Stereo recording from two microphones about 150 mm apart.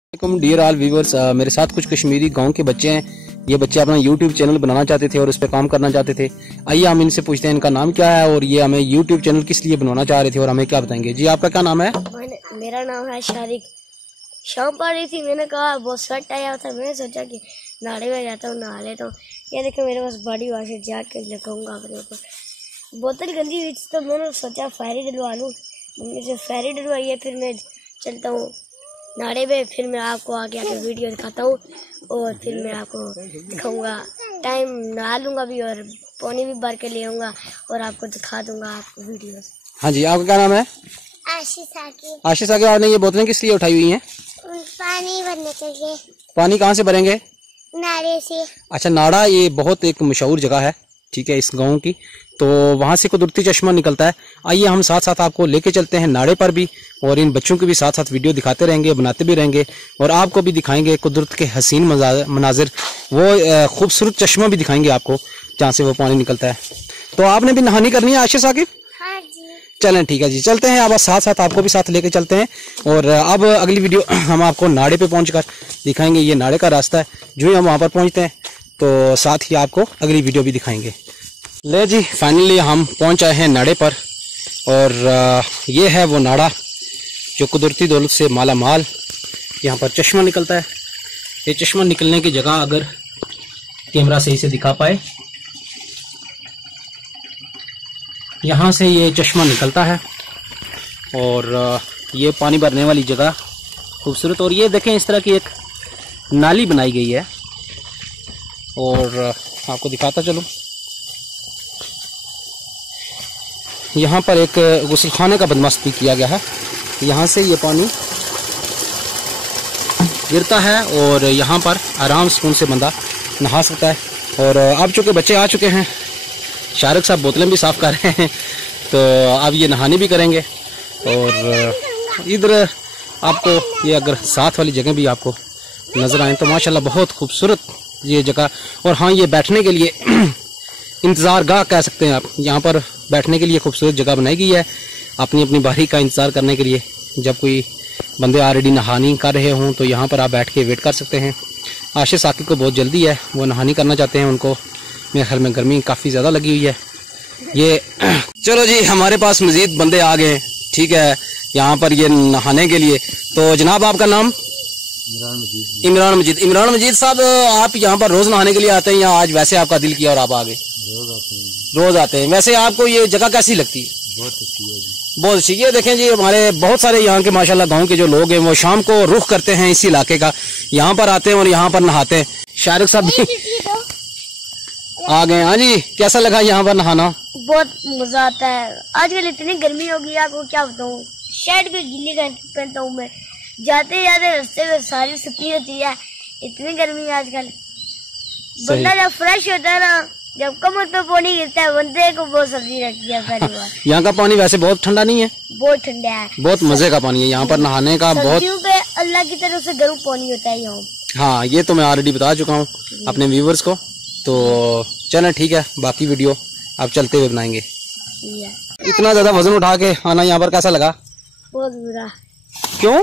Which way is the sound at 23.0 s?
Centre (ahead or behind).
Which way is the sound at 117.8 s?
Centre (ahead or behind).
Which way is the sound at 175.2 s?
Centre (ahead or behind).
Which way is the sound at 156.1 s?
Centre (ahead or behind).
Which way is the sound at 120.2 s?
5° left (ahead or behind).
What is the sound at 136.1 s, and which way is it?
Speech, centre (ahead or behind).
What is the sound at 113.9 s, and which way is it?
Speech, 10° left (ahead or behind).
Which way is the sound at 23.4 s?
15° right (ahead or behind).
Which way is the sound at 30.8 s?
15° left (ahead or behind).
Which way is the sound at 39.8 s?
5° left (ahead or behind).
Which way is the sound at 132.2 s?
5° left (ahead or behind).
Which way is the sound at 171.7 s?
Centre (ahead or behind).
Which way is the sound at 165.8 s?
Centre (ahead or behind).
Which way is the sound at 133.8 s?
5° left (ahead or behind).